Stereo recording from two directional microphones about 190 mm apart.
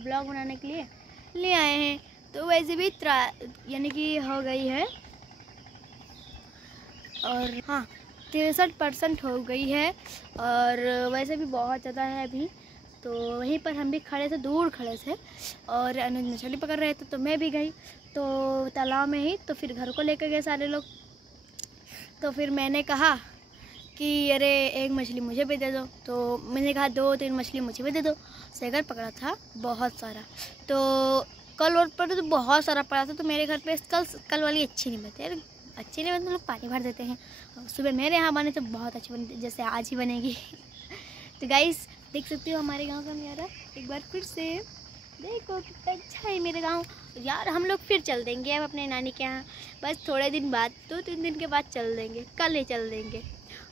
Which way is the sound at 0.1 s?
Centre (ahead or behind).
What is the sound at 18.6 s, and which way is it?
Speech, 5° right (ahead or behind).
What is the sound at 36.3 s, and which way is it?
Speech, 10° right (ahead or behind).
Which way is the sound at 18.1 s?
5° left (ahead or behind).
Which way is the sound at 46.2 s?
5° right (ahead or behind).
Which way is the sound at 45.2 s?
20° right (ahead or behind).